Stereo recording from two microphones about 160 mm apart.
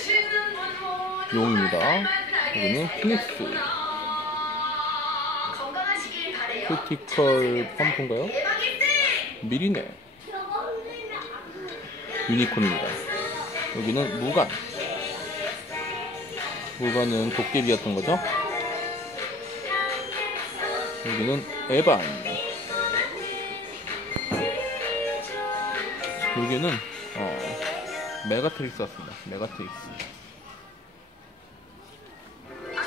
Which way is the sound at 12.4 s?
15° left (ahead or behind).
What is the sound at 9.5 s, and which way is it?
Speech, 15° left (ahead or behind).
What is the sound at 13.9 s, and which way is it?
Speech, 20° left (ahead or behind).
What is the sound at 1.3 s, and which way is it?
Speech, 20° left (ahead or behind).